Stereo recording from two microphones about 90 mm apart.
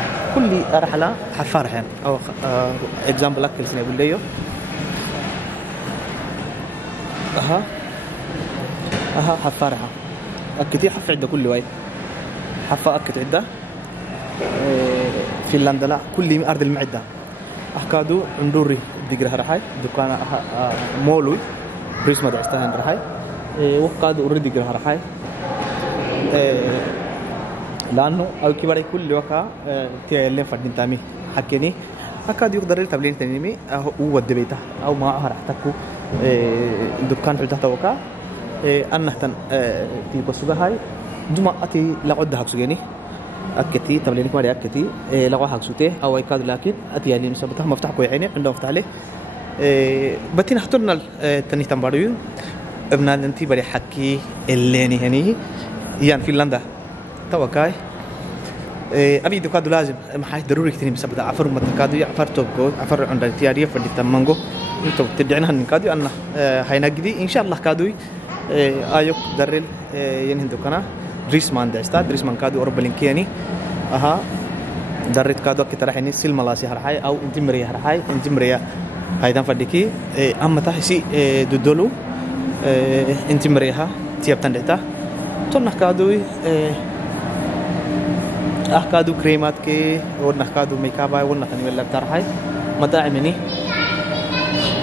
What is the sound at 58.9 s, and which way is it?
A man's voice, 15° right (ahead or behind).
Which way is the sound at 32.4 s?
20° right (ahead or behind).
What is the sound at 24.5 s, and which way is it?
A man's voice, 45° right (ahead or behind).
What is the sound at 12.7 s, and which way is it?
Speech, 20° right (ahead or behind).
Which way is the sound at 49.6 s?
15° right (ahead or behind).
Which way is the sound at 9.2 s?
20° right (ahead or behind).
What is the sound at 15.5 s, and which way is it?
Speech, 20° right (ahead or behind).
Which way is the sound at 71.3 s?
20° right (ahead or behind).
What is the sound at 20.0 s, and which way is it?
Speech, 45° right (ahead or behind).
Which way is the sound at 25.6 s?
20° right (ahead or behind).